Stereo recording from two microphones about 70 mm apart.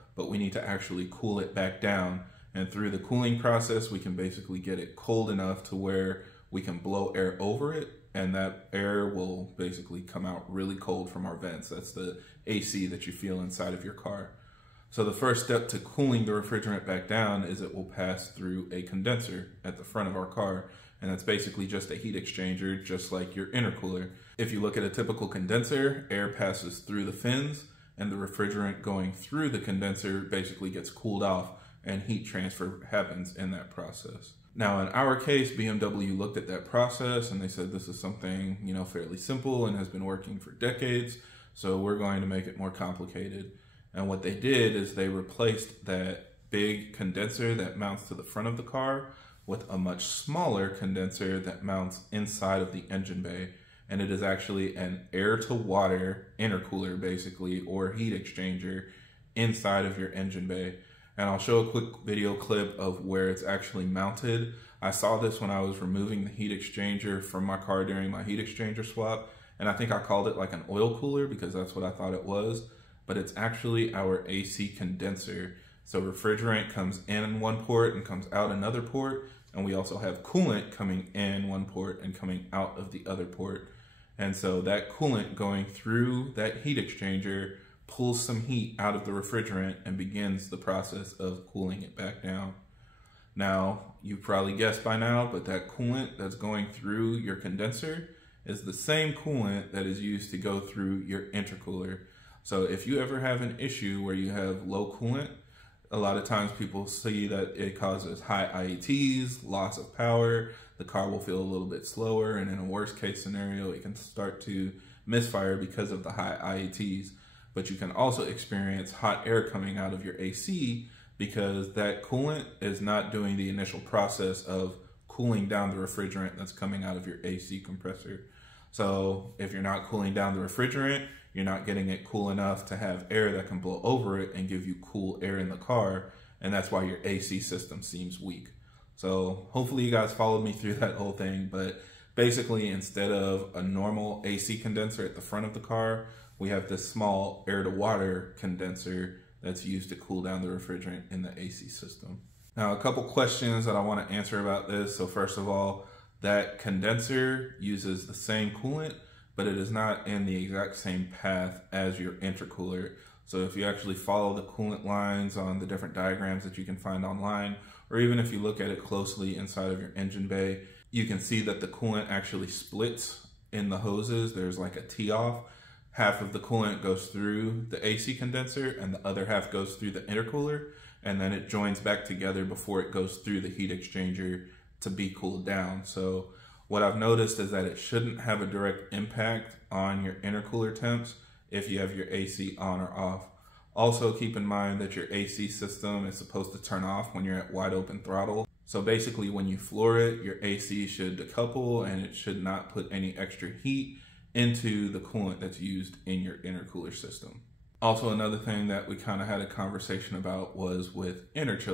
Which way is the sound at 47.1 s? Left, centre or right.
Left.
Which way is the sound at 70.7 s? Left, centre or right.
Left.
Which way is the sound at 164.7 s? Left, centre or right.
Left.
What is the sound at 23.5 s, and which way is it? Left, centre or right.
Speech, left.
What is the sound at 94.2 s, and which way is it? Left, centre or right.
Speech, left.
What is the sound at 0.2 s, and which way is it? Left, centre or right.
Speech, left.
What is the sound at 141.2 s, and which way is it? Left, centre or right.
Speech, left.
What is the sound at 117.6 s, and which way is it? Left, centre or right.
Speech, left.